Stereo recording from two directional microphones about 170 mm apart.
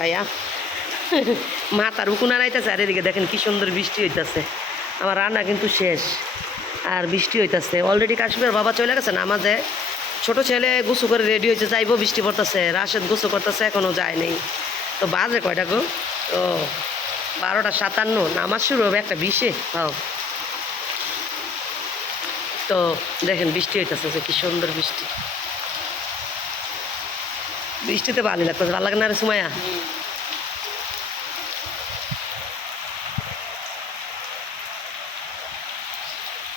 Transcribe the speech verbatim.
ভাইয়া মাথার উকুন আনাইতেছে, আর এদিকে দেখেন কি সুন্দর বৃষ্টি হইতেছে। আমার রান্না কিন্তু শেষ আর বৃষ্টি হইতেছে। অলরেডি কাশ্মীর বাবা চলে গেছে নামাজে, ছোট ছেলে গোসু করে রেডি হয়েছে, যাইবো, বৃষ্টি পড়তেছে। রাশেদ গোসু করতেছে, এখনও যায় নেই। তো বাজে কয়টা গো? ও বারোটা সাতান্ন, নামাজ শুরু হবে একটা বিশে। হ্যাঁ, তো দেখেন বৃষ্টি হইতেছে, কি সুন্দর বৃষ্টি। বৃষ্টিতে ভালো লাগতেছে, ভালো লাগে না রে সুমাইয়া?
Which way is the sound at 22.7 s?
Centre (ahead or behind).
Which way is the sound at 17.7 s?
10° right (ahead or behind).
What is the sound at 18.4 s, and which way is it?
Speech, 15° right (ahead or behind).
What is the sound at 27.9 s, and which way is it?
Speech, 5° right (ahead or behind).